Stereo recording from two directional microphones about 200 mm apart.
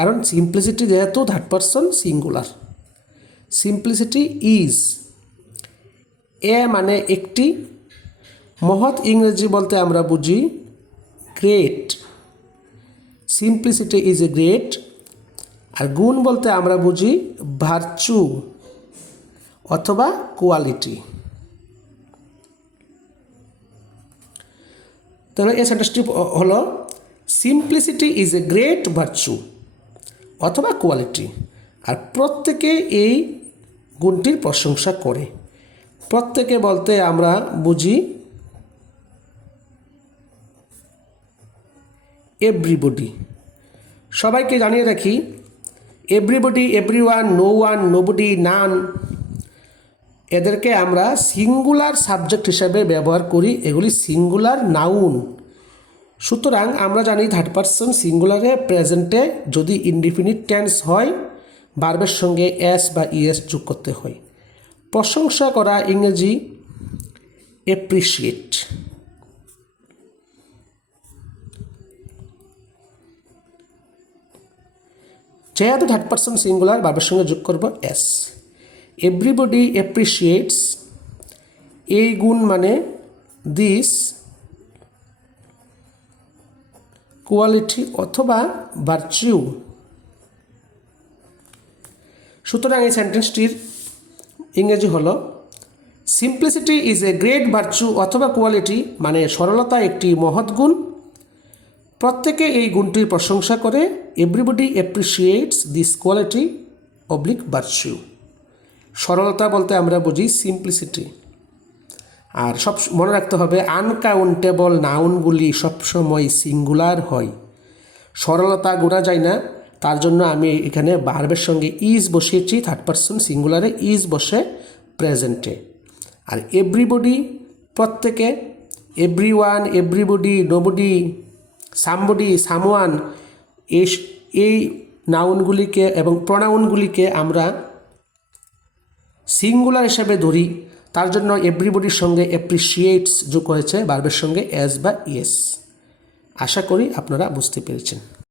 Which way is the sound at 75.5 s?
25° left (ahead or behind).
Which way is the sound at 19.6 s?
20° left (ahead or behind).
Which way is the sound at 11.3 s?
25° left (ahead or behind).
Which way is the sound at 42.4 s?
30° left (ahead or behind).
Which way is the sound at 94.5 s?
30° left (ahead or behind).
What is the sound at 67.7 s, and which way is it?
Speech, 30° left (ahead or behind).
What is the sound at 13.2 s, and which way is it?
A man's voice, 25° left (ahead or behind).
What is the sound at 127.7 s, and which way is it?
Speech, 25° left (ahead or behind).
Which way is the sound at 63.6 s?
25° left (ahead or behind).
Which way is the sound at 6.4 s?
25° left (ahead or behind).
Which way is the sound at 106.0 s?
25° left (ahead or behind).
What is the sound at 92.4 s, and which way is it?
Speech, 25° left (ahead or behind).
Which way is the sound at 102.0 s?
25° left (ahead or behind).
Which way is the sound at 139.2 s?
25° left (ahead or behind).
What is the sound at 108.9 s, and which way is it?
Speech, 25° left (ahead or behind).